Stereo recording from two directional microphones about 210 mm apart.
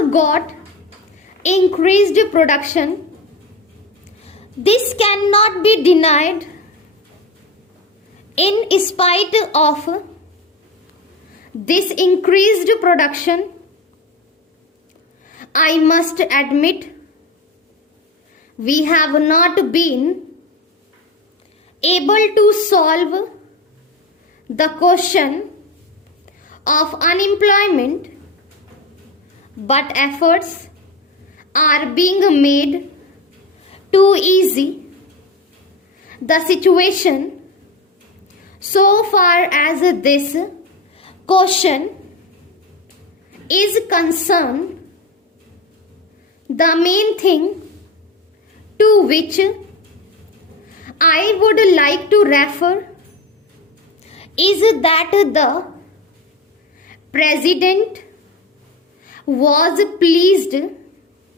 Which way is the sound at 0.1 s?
35° left (ahead or behind).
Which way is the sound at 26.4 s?
40° left (ahead or behind).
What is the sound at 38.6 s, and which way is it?
A woman's voice, 40° left (ahead or behind).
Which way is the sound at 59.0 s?
40° left (ahead or behind).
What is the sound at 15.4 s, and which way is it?
A woman's voice, 40° left (ahead or behind).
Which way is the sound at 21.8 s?
30° left (ahead or behind).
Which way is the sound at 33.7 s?
30° left (ahead or behind).